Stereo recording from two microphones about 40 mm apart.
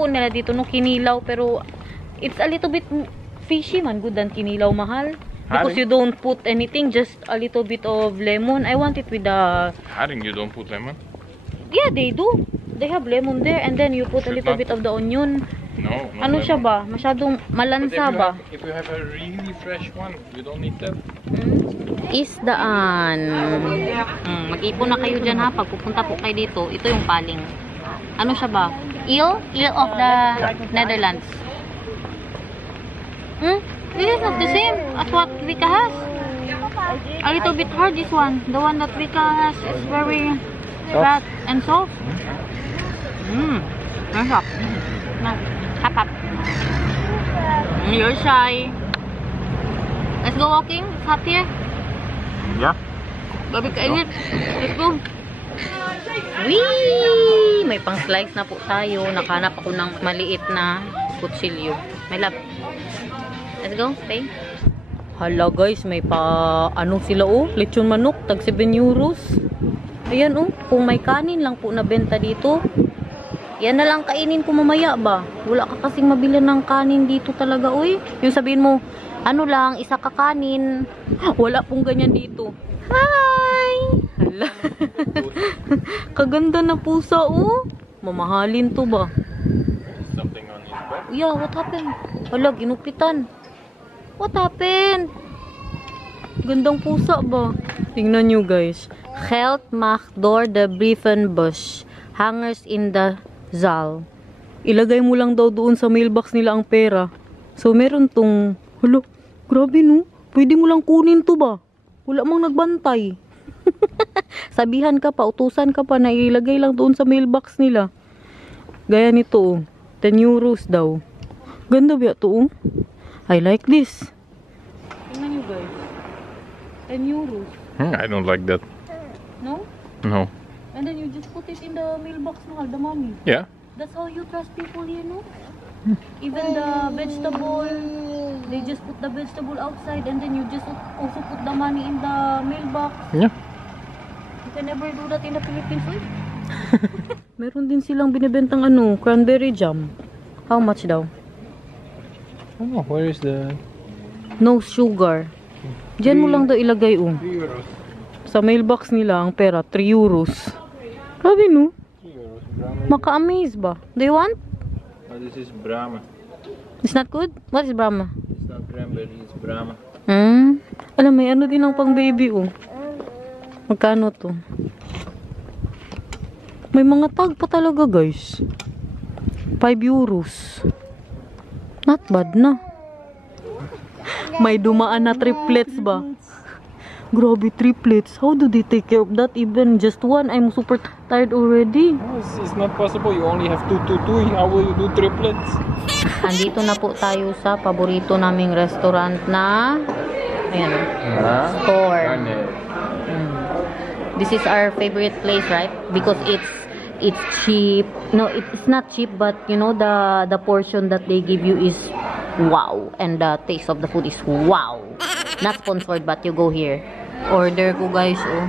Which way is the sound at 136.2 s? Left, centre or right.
Right.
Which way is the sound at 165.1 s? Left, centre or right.
Right.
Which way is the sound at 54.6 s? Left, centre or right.
Right.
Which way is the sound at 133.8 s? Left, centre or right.
Right.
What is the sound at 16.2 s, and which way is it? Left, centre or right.
A woman's voice, right.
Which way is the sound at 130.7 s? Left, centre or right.
Right.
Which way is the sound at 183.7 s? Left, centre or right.
Centre.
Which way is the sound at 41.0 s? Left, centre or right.
Right.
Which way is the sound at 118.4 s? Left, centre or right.
Centre.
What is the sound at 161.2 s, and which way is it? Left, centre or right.
A woman's voice, centre.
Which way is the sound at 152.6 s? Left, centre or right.
Right.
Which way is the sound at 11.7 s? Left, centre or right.
Right.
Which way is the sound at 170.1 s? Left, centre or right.
Centre.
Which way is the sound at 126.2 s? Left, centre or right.
Centre.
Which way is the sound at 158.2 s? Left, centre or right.
Right.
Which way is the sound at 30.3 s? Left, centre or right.
Right.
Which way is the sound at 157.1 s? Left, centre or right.
Right.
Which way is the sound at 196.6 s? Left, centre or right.
Centre.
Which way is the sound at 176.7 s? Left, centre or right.
Centre.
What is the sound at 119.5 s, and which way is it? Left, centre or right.
Speech, centre.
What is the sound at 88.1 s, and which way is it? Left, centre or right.
Speech, right.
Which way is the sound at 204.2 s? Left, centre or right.
Centre.